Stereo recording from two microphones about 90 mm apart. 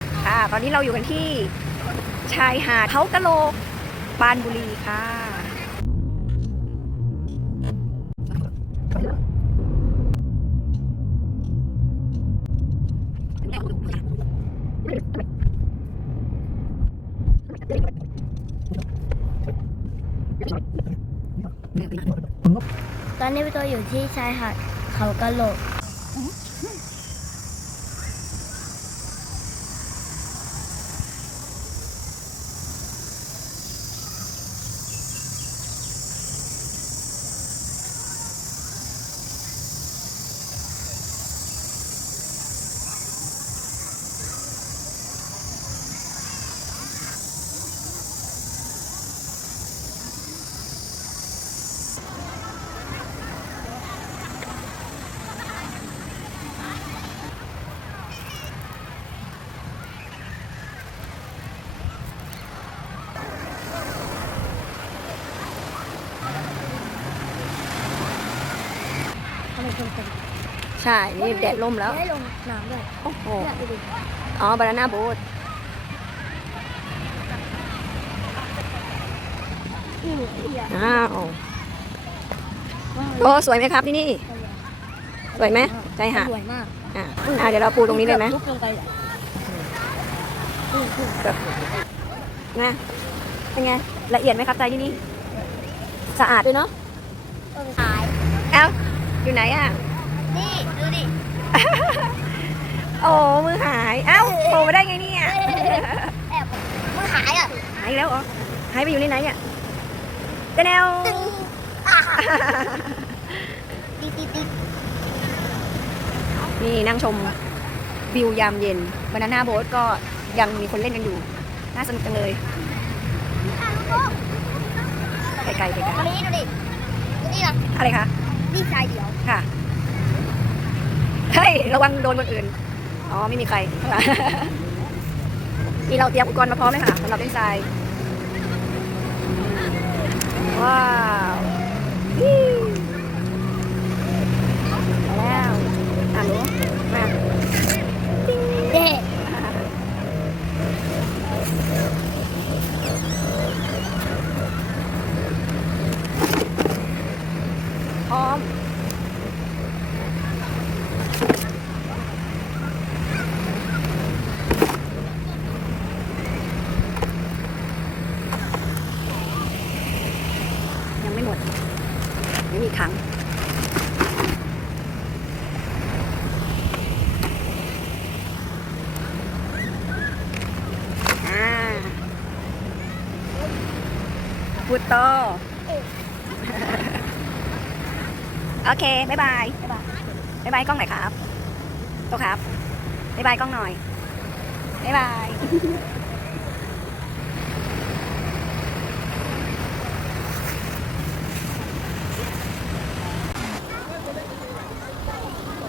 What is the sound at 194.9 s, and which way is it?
Speech, 5° left (ahead or behind).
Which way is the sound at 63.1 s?
20° right (ahead or behind).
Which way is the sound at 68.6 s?
5° right (ahead or behind).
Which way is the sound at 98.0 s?
10° left (ahead or behind).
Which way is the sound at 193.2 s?
15° left (ahead or behind).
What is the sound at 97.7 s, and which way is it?
Speech, 15° right (ahead or behind).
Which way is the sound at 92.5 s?
35° left (ahead or behind).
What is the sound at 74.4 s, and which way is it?
Speech, 20° right (ahead or behind).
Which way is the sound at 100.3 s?
5° right (ahead or behind).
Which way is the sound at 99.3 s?
Centre (ahead or behind).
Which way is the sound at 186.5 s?
15° left (ahead or behind).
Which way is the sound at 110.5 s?
15° left (ahead or behind).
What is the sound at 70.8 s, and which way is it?
Speech, 20° right (ahead or behind).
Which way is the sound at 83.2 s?
5° right (ahead or behind).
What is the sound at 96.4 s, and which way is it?
A woman's voice, 50° left (ahead or behind).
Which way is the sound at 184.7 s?
Centre (ahead or behind).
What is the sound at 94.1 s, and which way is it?
Speech, 20° left (ahead or behind).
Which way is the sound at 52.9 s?
25° right (ahead or behind).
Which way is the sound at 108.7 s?
Centre (ahead or behind).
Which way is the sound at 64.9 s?
5° right (ahead or behind).